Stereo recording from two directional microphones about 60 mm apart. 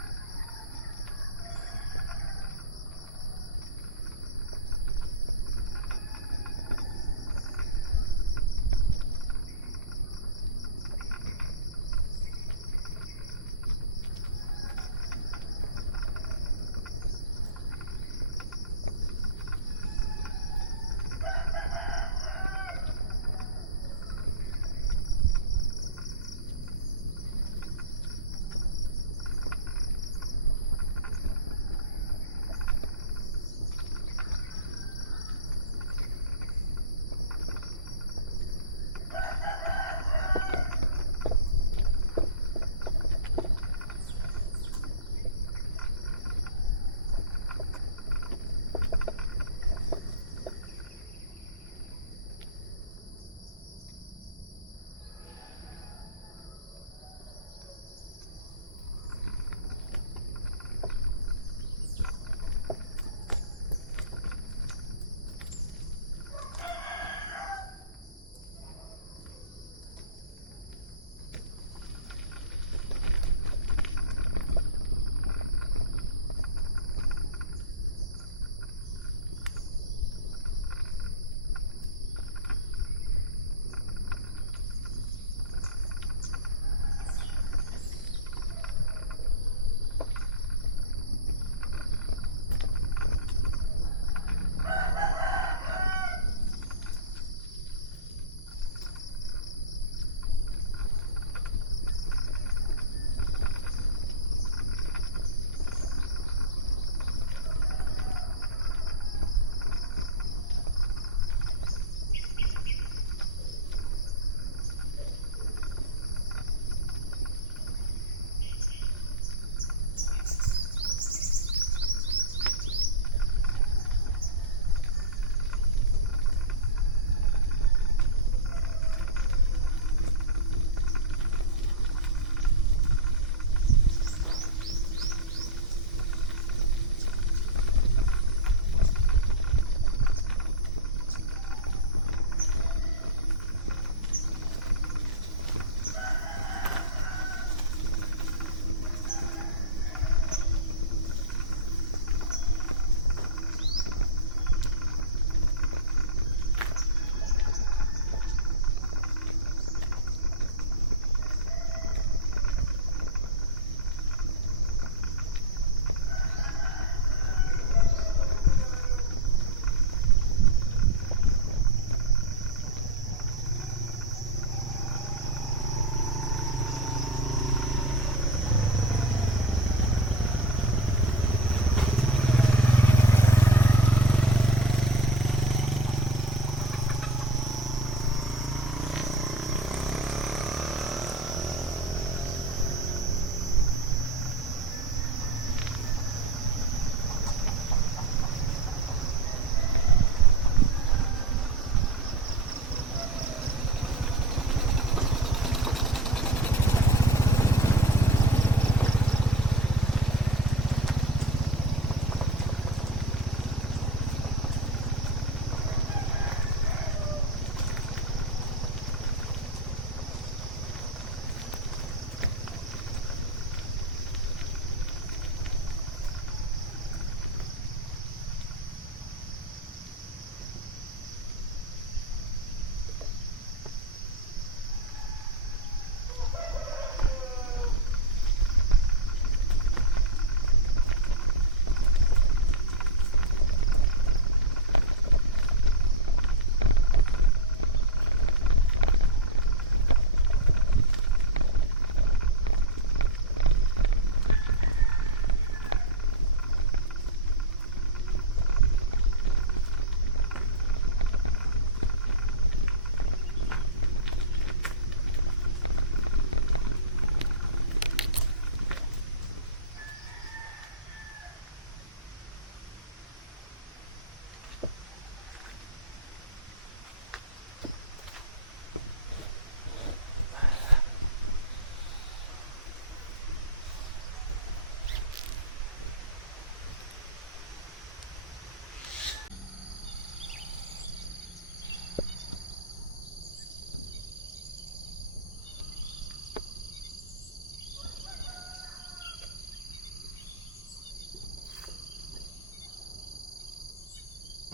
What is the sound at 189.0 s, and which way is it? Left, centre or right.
Vehicle, centre.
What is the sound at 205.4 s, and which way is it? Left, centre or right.
Vehicle, centre.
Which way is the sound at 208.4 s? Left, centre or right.
Left.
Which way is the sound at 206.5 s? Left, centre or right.
Left.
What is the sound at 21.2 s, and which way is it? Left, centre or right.
Chicken, centre.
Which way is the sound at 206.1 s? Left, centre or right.
Centre.